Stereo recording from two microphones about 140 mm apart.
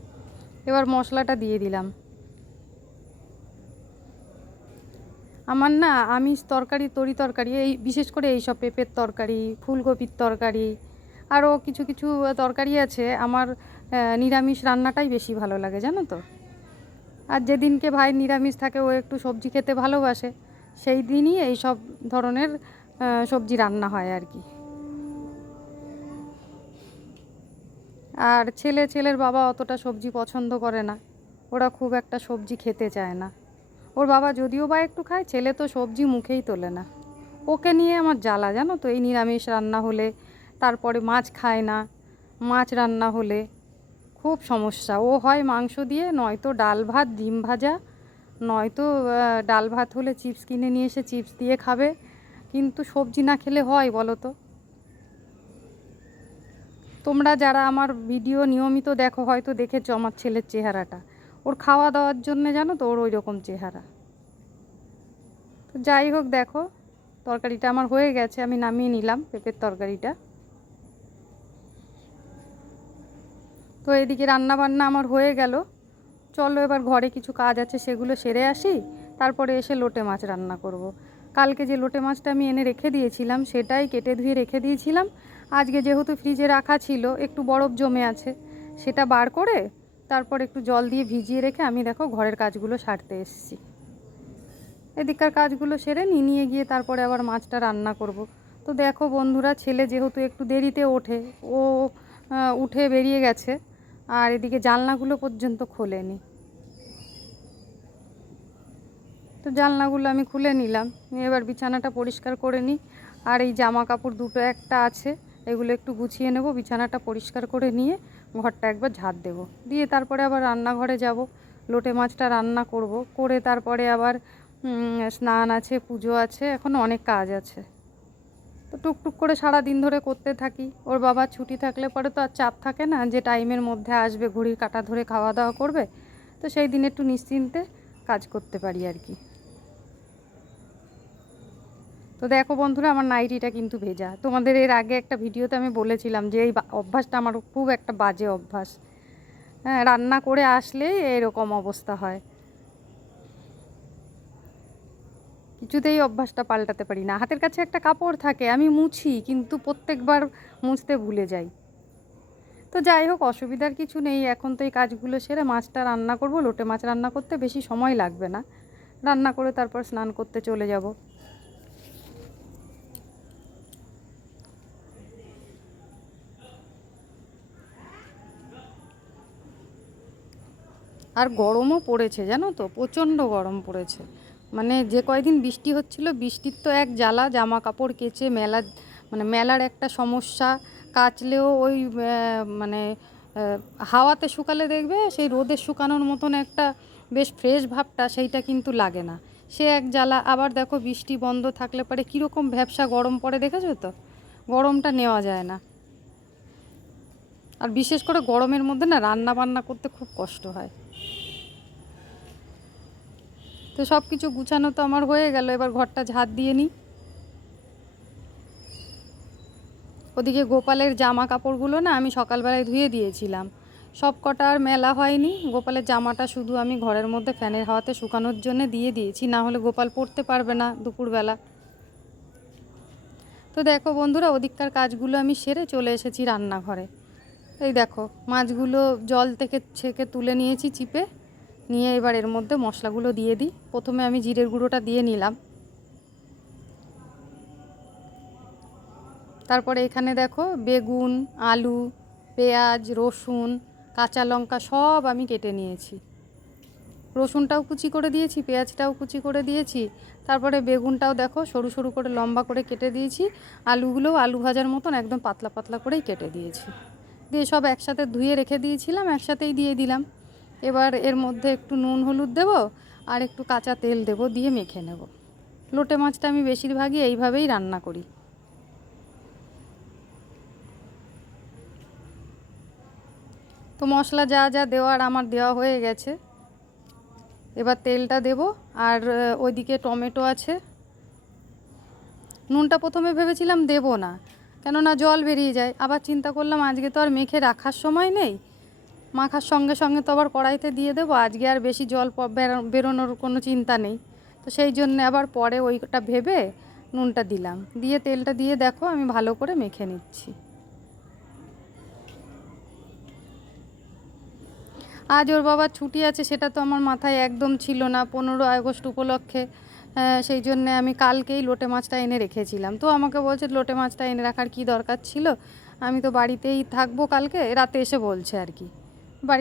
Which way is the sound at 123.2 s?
10° left (ahead or behind).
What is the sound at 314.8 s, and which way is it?
A woman's voice, 15° left (ahead or behind).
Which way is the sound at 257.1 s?
15° left (ahead or behind).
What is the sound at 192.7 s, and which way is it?
A woman's voice, 20° left (ahead or behind).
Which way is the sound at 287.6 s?
15° left (ahead or behind).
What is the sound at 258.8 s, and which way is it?
A woman's voice, 15° left (ahead or behind).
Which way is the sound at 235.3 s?
20° left (ahead or behind).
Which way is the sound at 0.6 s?
5° left (ahead or behind).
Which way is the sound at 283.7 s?
15° left (ahead or behind).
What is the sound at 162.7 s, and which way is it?
A woman's voice, 20° left (ahead or behind).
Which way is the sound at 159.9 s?
10° left (ahead or behind).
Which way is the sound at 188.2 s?
20° left (ahead or behind).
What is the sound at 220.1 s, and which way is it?
A woman's voice, 20° left (ahead or behind).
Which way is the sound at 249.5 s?
15° left (ahead or behind).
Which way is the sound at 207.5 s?
20° left (ahead or behind).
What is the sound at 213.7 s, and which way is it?
A woman's voice, 20° left (ahead or behind).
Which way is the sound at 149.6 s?
10° left (ahead or behind).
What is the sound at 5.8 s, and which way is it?
Speech, 25° left (ahead or behind).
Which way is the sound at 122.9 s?
25° left (ahead or behind).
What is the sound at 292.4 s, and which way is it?
Speech, 10° left (ahead or behind).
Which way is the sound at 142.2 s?
5° left (ahead or behind).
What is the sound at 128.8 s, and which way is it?
Speech, 10° left (ahead or behind).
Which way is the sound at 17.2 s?
15° left (ahead or behind).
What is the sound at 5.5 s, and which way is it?
Speech, 15° left (ahead or behind).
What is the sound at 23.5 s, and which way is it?
A woman's voice, 10° left (ahead or behind).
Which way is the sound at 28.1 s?
20° left (ahead or behind).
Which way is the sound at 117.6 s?
15° left (ahead or behind).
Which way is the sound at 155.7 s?
10° left (ahead or behind).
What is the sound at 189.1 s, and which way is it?
Speech, 10° left (ahead or behind).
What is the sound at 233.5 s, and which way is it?
A woman's voice, 20° left (ahead or behind).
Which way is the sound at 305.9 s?
15° left (ahead or behind).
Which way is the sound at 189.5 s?
25° left (ahead or behind).